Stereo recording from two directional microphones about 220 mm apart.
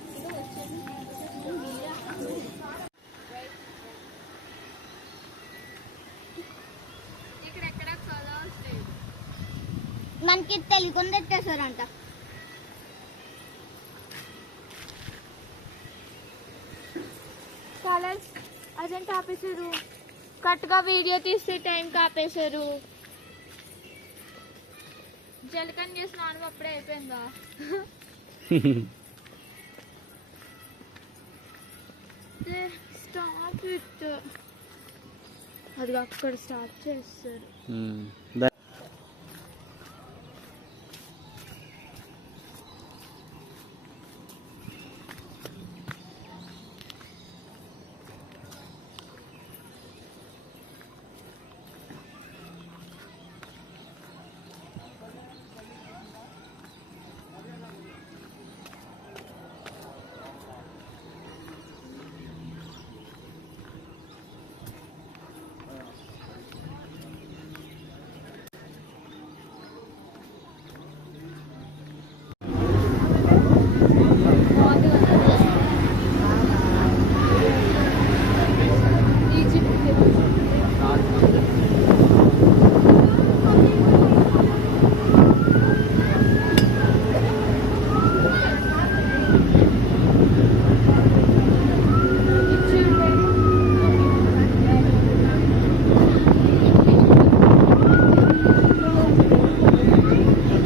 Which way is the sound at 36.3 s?
45° left (ahead or behind).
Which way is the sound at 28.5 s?
35° right (ahead or behind).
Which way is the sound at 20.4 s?
10° left (ahead or behind).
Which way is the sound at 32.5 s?
45° left (ahead or behind).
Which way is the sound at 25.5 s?
50° left (ahead or behind).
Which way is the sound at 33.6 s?
40° left (ahead or behind).